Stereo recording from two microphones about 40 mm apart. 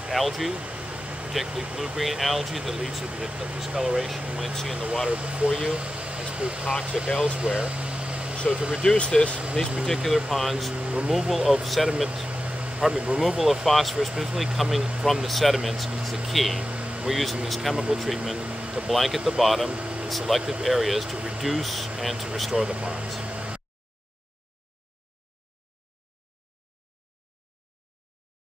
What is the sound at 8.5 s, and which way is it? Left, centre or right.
Speech, centre.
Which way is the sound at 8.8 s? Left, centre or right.
Left.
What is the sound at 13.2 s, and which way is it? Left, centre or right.
Speech, centre.